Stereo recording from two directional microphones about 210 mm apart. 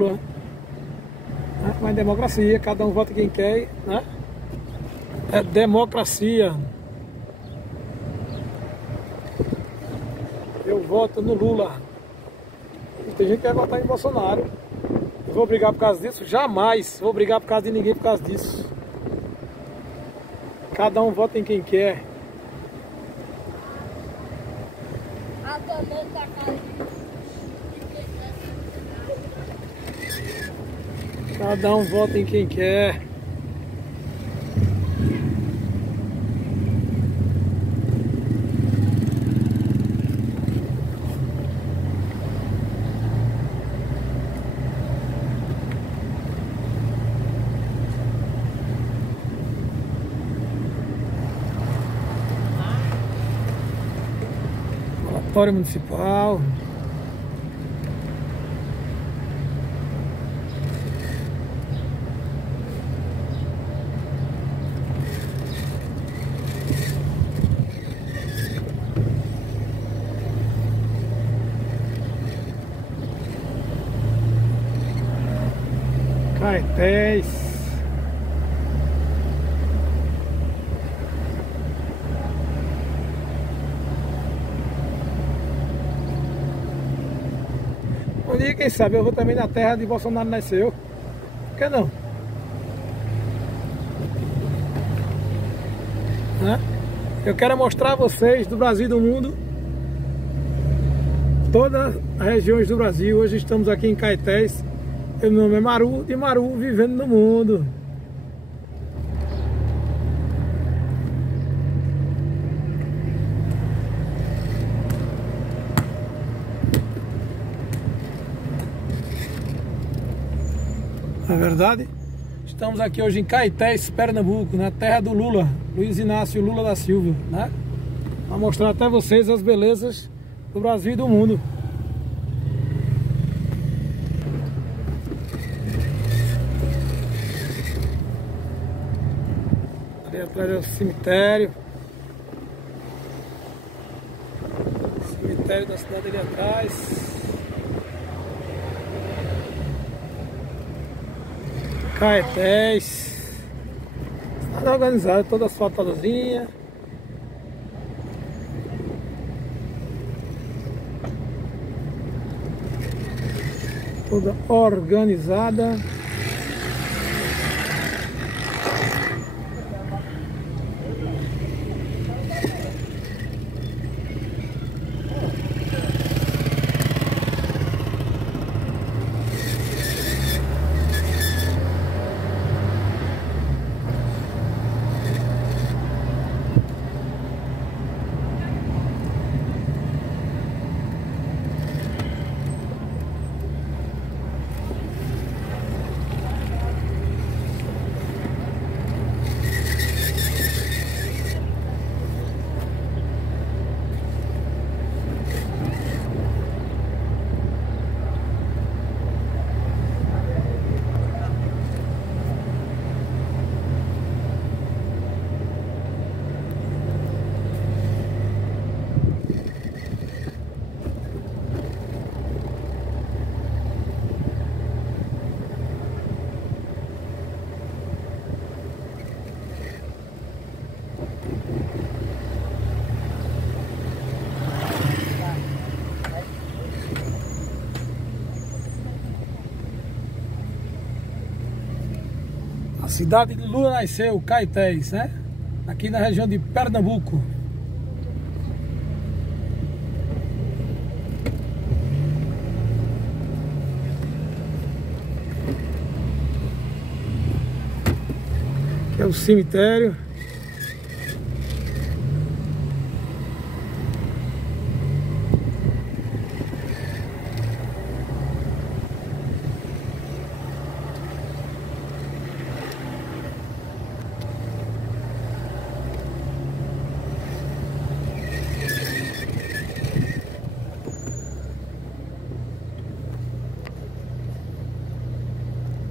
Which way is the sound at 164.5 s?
10° left (ahead or behind).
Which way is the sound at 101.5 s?
5° left (ahead or behind).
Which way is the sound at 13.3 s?
15° left (ahead or behind).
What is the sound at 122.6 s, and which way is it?
Speech, 5° right (ahead or behind).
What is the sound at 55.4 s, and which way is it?
Speech, centre (ahead or behind).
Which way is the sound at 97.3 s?
Centre (ahead or behind).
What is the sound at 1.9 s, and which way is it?
Speech, 15° left (ahead or behind).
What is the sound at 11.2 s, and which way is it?
Speech, 5° left (ahead or behind).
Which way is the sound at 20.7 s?
5° left (ahead or behind).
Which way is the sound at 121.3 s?
50° right (ahead or behind).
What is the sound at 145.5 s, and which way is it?
Speech, 50° right (ahead or behind).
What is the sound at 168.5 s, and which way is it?
Vehicle, 10° right (ahead or behind).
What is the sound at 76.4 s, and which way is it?
Speech, 5° left (ahead or behind).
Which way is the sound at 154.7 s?
15° left (ahead or behind).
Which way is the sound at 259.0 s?
Centre (ahead or behind).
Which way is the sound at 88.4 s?
5° left (ahead or behind).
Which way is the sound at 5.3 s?
Centre (ahead or behind).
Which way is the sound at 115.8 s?
30° left (ahead or behind).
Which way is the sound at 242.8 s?
15° right (ahead or behind).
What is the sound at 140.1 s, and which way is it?
Speech, 5° right (ahead or behind).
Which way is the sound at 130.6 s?
10° right (ahead or behind).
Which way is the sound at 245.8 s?
5° right (ahead or behind).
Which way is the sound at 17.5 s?
15° right (ahead or behind).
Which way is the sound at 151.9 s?
10° left (ahead or behind).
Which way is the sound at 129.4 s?
30° right (ahead or behind).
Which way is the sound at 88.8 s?
5° left (ahead or behind).